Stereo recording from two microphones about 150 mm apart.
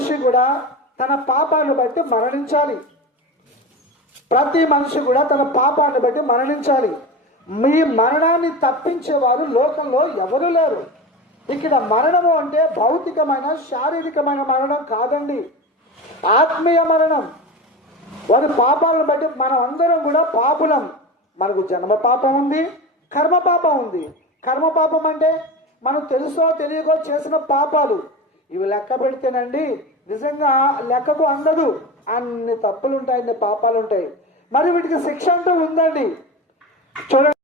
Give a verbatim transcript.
మనిషి కూడా తన పాపాన్ని బట్టి మరణించాలి. ప్రతి మనిషి కూడా తన పాపాన్ని బట్టి మరణించాలి. మీ మరణాన్ని తప్పించేవారు లోకంలో ఎవరు లేరు. ఇక్కడ మరణము అంటే భౌతికమైన శారీరకమైన మరణం కాదండి, ఆత్మీయ మరణం. వారి పాపాలను బట్టి మనం అందరం కూడా పాపులం. మనకు జన్మ పాపం ఉంది, కర్మ పాపం ఉంది. కర్మ పాపం అంటే మనం తెలుసో తెలియకో చేసిన పాపాలు. ఇవి లెక్క పెడితేనండి నిజంగా లెక్కకు అందదు, అన్ని తప్పులు ఉంటాయి, అన్ని పాపాలు ఉంటాయి. మరి వీటికి శిక్ష అంటూ ఉందండి. చూడండి.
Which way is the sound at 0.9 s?
55° left (ahead or behind).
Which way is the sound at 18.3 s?
50° left (ahead or behind).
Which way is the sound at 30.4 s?
50° left (ahead or behind).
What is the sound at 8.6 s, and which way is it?
A woman's voice, 45° left (ahead or behind).